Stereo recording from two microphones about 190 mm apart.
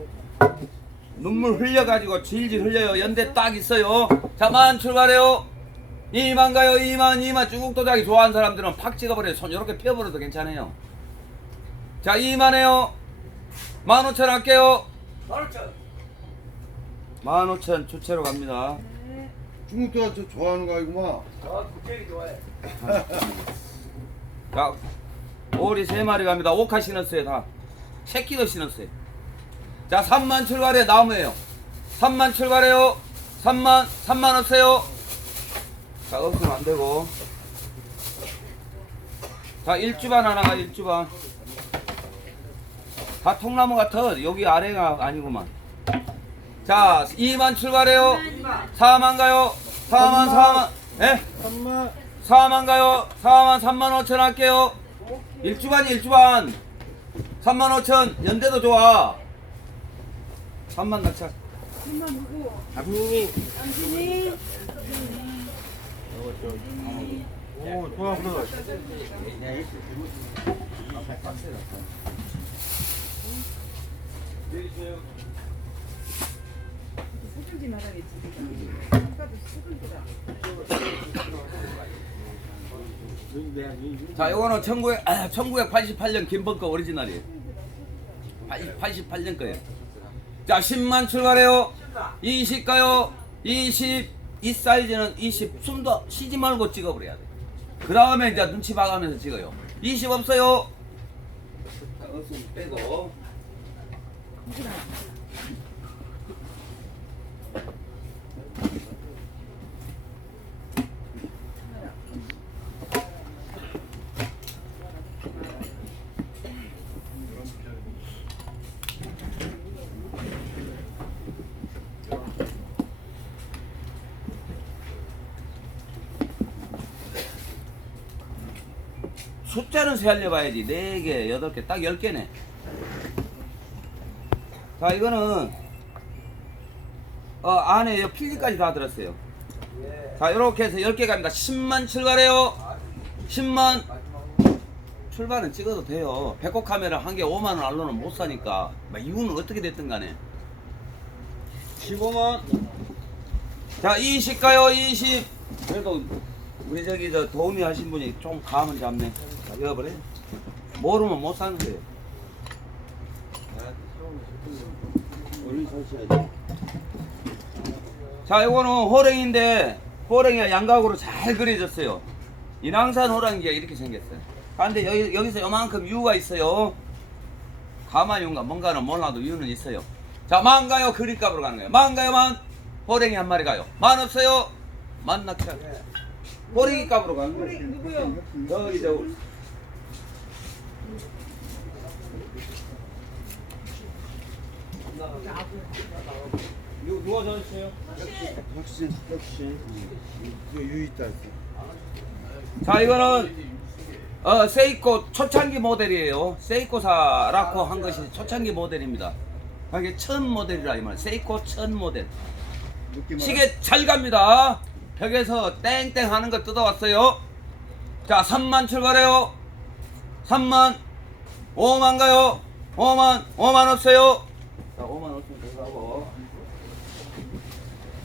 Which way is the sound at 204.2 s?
10° right (ahead or behind).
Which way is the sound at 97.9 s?
10° right (ahead or behind).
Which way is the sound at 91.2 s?
15° right (ahead or behind).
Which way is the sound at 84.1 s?
10° right (ahead or behind).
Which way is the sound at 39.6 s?
5° right (ahead or behind).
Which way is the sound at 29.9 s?
10° right (ahead or behind).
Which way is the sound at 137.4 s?
15° right (ahead or behind).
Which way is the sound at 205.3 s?
10° right (ahead or behind).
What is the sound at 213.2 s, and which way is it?
Speech, 10° right (ahead or behind).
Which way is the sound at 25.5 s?
5° right (ahead or behind).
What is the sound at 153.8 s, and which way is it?
Speech, 10° right (ahead or behind).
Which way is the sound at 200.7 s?
60° right (ahead or behind).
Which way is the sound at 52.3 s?
5° right (ahead or behind).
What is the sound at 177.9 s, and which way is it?
A man's voice, 5° right (ahead or behind).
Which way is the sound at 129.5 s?
15° right (ahead or behind).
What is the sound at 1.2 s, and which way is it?
A man's voice, 15° right (ahead or behind).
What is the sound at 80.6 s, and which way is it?
Speech, 5° right (ahead or behind).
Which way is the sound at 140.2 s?
10° right (ahead or behind).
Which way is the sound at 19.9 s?
65° right (ahead or behind).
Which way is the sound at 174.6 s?
10° right (ahead or behind).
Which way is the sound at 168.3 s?
10° right (ahead or behind).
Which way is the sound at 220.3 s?
5° right (ahead or behind).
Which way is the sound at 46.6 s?
15° right (ahead or behind).